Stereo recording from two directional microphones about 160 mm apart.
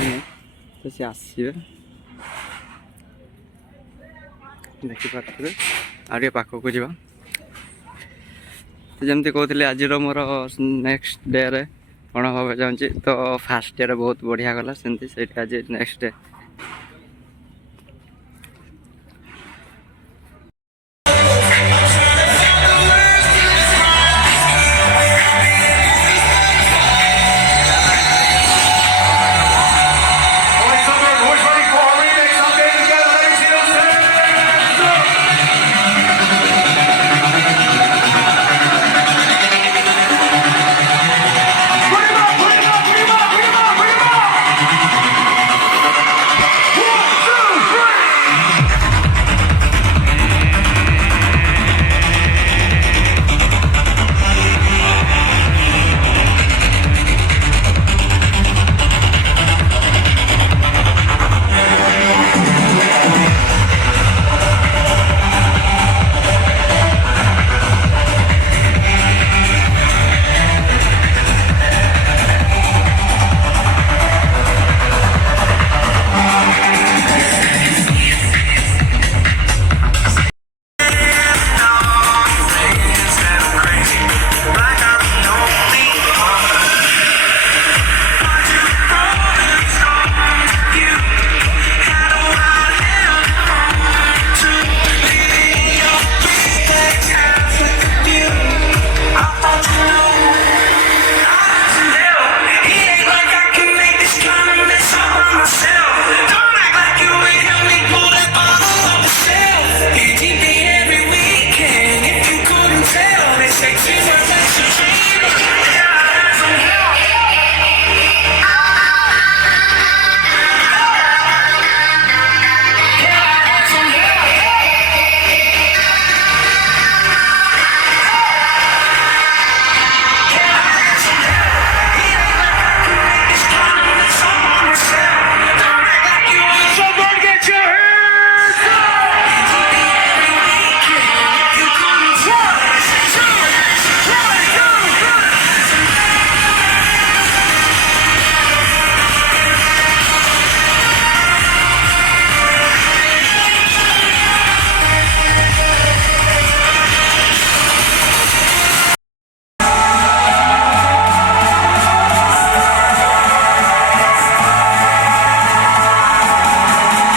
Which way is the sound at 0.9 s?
40° left (ahead or behind).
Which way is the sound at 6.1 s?
Centre (ahead or behind).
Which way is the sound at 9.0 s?
15° left (ahead or behind).